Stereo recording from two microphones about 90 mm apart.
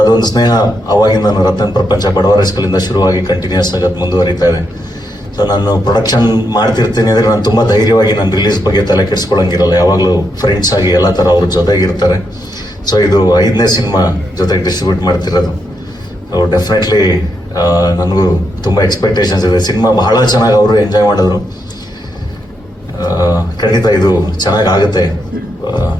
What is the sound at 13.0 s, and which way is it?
A man's voice, 45° left (ahead or behind).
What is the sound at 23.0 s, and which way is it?
A man's voice, 50° left (ahead or behind).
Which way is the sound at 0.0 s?
50° left (ahead or behind).